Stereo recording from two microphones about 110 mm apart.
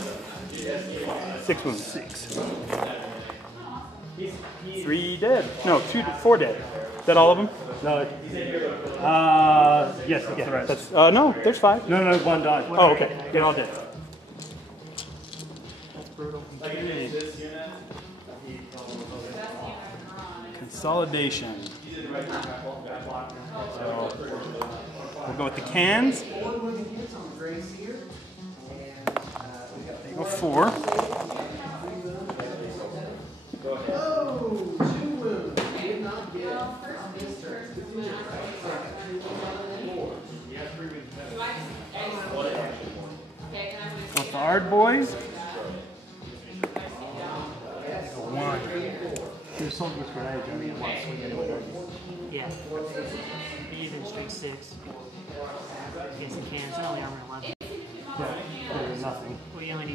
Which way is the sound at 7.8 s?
Centre (ahead or behind).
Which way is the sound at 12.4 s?
30° left (ahead or behind).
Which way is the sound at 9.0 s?
5° left (ahead or behind).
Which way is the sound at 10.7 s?
35° left (ahead or behind).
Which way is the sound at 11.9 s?
15° left (ahead or behind).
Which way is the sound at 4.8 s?
30° left (ahead or behind).